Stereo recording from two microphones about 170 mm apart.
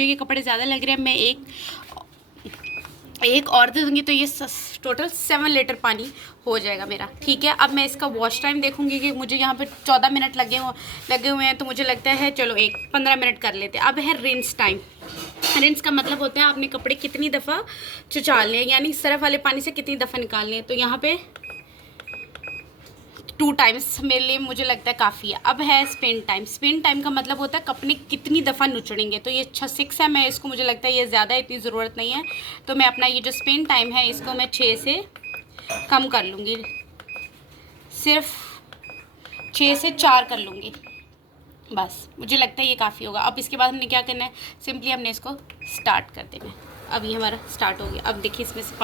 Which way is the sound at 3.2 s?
45° left (ahead or behind).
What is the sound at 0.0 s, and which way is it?
A woman's voice, 45° left (ahead or behind).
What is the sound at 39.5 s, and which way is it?
A woman's voice, 40° left (ahead or behind).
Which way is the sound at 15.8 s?
30° left (ahead or behind).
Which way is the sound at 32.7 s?
30° left (ahead or behind).